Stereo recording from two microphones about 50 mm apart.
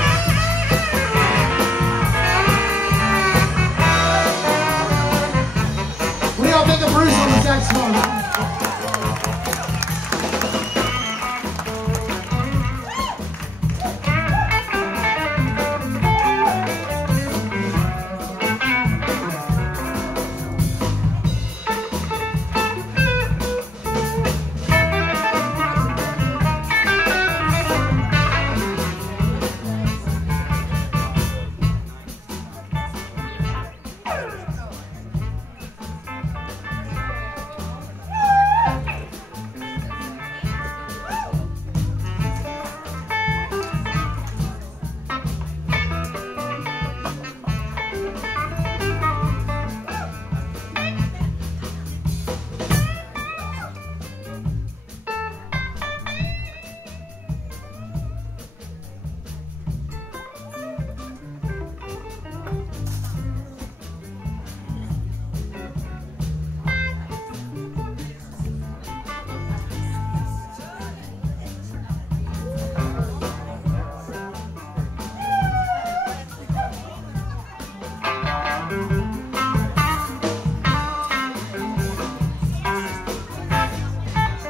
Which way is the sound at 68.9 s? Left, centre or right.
Right.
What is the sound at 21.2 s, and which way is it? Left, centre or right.
Music, right.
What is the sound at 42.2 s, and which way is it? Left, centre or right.
Music, right.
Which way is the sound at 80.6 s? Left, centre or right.
Right.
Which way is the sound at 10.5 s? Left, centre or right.
Centre.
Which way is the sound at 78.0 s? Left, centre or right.
Right.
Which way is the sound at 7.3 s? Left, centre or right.
Right.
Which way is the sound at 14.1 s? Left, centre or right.
Right.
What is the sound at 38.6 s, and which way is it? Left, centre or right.
Music, right.